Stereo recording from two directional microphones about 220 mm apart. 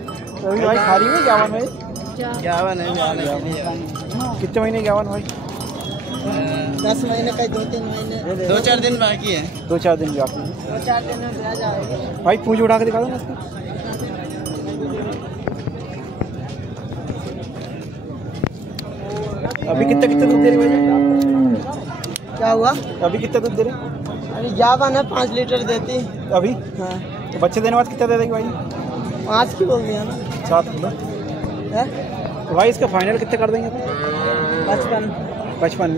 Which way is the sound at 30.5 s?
5° right (ahead or behind).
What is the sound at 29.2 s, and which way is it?
A man's voice, 10° left (ahead or behind).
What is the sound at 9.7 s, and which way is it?
Speech, 5° right (ahead or behind).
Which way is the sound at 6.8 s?
30° right (ahead or behind).